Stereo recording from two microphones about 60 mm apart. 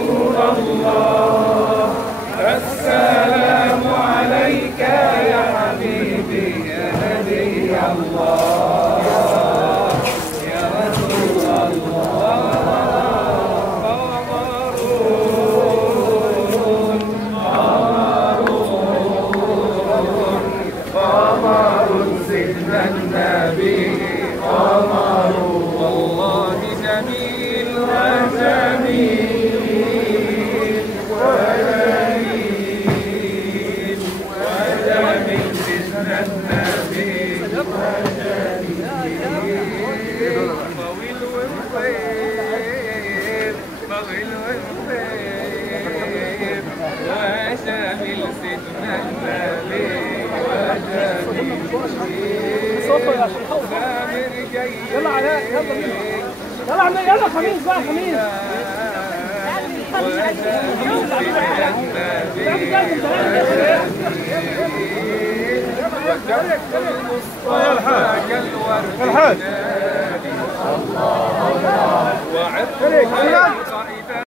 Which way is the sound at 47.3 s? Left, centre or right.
Left.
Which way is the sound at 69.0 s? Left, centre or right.
Centre.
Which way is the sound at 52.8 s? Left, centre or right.
Left.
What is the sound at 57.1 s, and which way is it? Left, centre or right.
Speech, centre.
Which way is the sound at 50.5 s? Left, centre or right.
Left.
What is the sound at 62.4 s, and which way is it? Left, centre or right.
Speech, centre.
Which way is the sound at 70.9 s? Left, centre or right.
Centre.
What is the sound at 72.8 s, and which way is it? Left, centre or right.
Speech, left.